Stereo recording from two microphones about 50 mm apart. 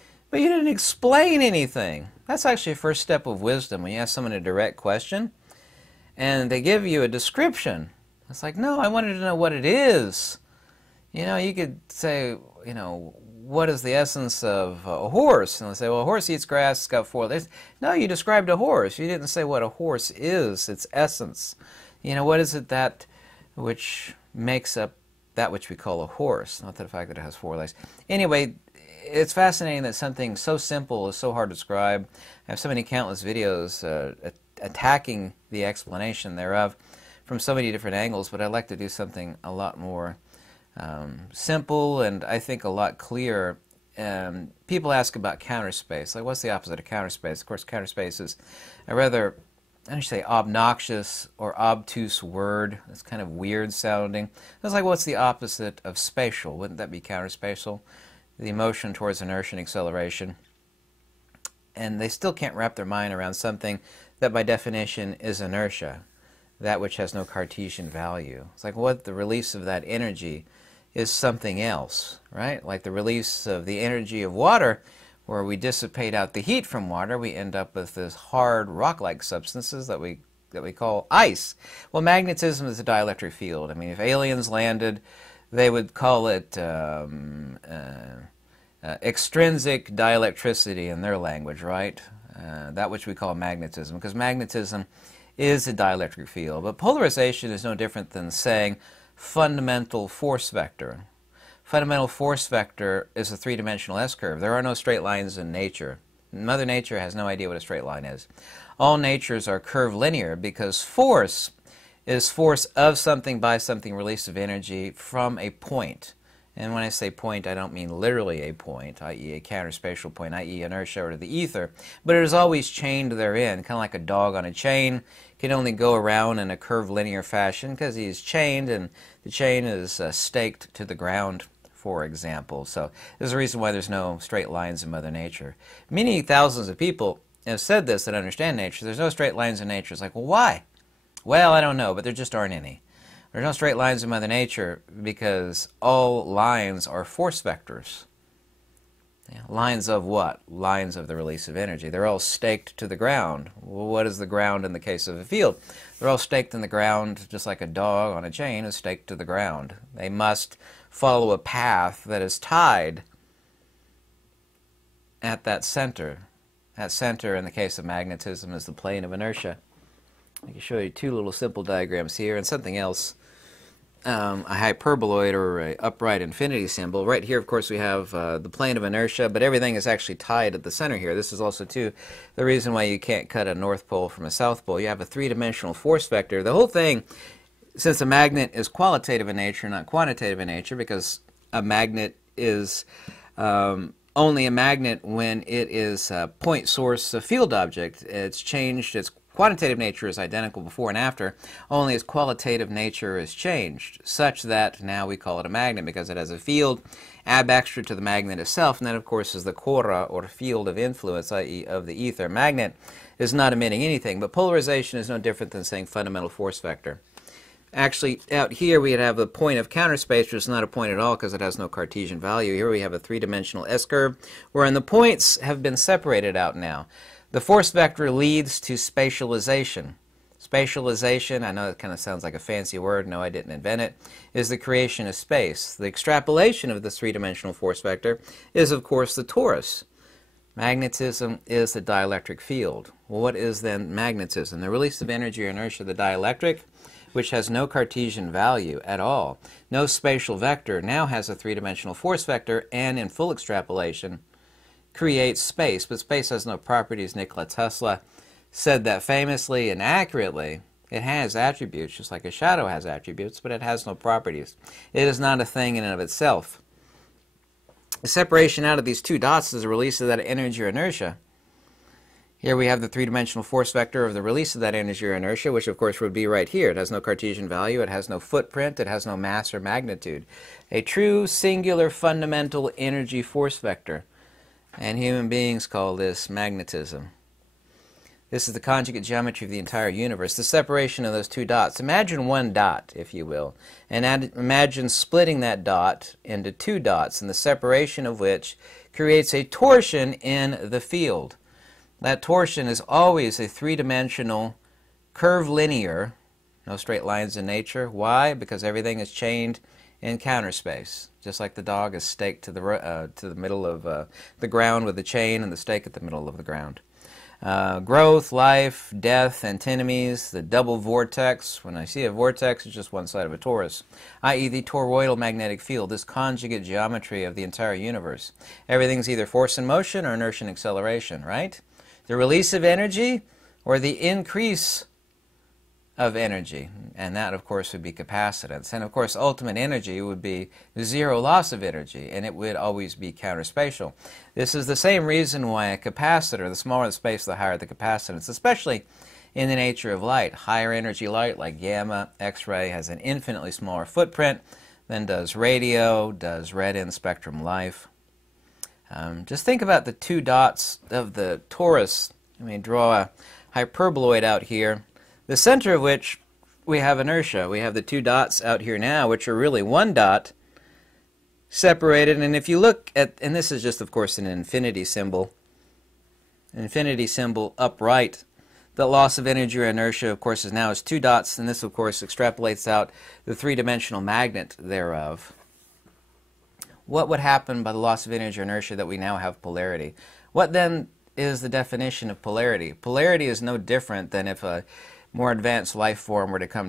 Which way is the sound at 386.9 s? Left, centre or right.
Centre.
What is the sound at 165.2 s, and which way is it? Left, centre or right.
Speech, centre.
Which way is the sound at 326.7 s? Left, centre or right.
Centre.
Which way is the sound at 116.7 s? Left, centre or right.
Centre.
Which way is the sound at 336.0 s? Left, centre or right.
Centre.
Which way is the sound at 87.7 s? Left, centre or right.
Centre.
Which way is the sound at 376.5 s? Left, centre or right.
Centre.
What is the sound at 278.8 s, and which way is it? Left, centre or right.
Speech, centre.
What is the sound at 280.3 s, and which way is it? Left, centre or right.
Speech, centre.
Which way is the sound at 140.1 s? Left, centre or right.
Centre.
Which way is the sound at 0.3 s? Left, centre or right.
Centre.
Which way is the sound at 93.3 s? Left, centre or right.
Centre.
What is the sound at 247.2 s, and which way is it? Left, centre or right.
Speech, centre.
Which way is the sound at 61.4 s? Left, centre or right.
Centre.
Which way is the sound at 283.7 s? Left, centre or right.
Centre.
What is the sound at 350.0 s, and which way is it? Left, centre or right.
Speech, centre.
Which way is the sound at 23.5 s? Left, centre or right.
Centre.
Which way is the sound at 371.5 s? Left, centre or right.
Centre.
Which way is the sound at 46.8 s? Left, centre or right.
Centre.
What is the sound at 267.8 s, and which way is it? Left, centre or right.
Speech, centre.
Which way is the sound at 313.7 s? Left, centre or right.
Centre.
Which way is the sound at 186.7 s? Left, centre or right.
Centre.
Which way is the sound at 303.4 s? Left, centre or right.
Centre.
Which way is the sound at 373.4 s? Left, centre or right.
Centre.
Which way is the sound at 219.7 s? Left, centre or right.
Centre.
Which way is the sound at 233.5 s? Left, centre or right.
Centre.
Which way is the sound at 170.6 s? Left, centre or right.
Right.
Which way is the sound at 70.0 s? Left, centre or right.
Centre.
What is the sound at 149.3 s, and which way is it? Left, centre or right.
Speech, centre.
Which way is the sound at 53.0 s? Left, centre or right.
Centre.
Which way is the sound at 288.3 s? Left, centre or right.
Centre.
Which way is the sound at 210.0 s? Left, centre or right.
Centre.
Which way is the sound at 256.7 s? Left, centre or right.
Centre.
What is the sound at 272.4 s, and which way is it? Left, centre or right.
Speech, centre.